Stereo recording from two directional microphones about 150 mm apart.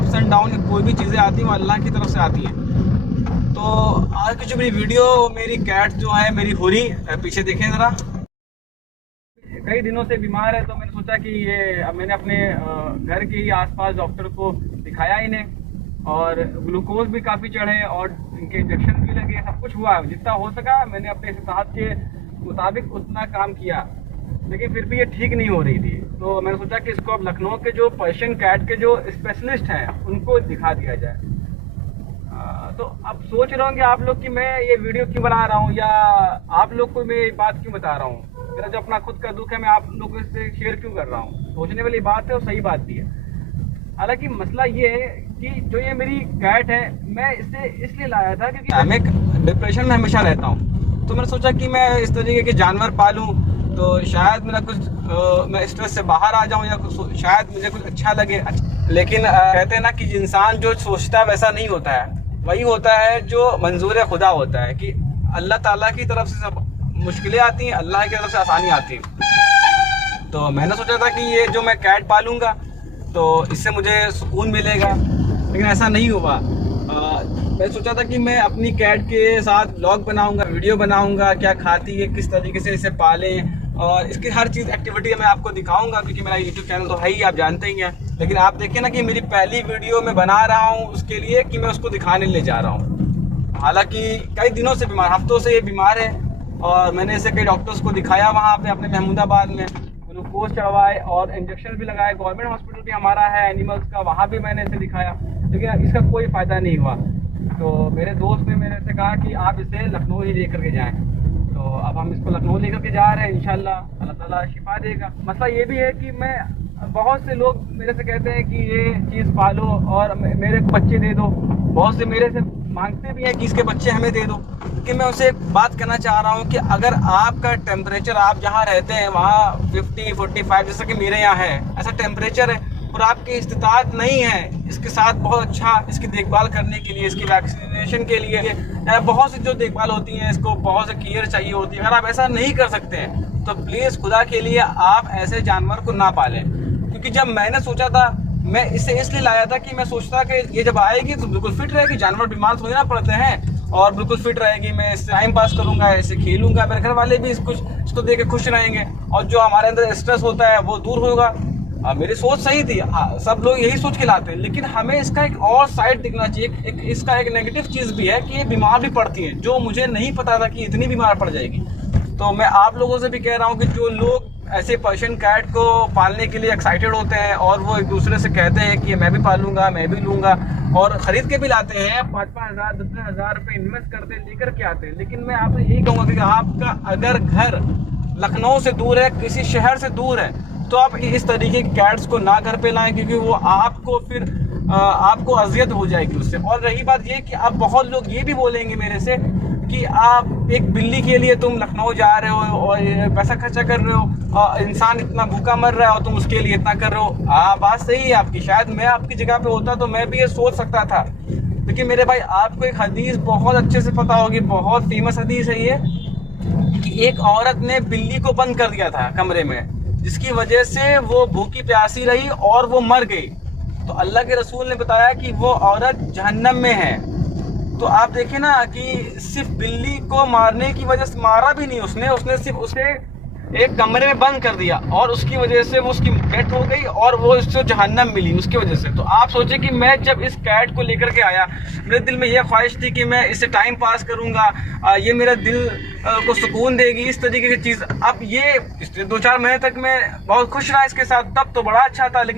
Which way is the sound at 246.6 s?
5° left (ahead or behind).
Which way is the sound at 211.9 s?
20° left (ahead or behind).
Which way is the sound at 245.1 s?
10° right (ahead or behind).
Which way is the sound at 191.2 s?
15° left (ahead or behind).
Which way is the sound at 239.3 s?
20° left (ahead or behind).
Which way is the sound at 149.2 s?
20° left (ahead or behind).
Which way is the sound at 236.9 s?
20° left (ahead or behind).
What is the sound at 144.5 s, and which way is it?
A man's voice, 10° left (ahead or behind).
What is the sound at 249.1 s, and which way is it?
Speech, 15° left (ahead or behind).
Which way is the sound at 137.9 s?
20° left (ahead or behind).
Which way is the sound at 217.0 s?
20° left (ahead or behind).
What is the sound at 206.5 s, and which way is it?
A man's voice, 20° left (ahead or behind).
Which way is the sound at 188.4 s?
10° left (ahead or behind).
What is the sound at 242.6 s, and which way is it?
Speech, centre (ahead or behind).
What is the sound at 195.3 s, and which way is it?
Speech, 20° left (ahead or behind).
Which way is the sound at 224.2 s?
20° left (ahead or behind).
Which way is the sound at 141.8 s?
15° left (ahead or behind).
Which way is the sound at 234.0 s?
20° left (ahead or behind).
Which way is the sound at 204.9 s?
20° left (ahead or behind).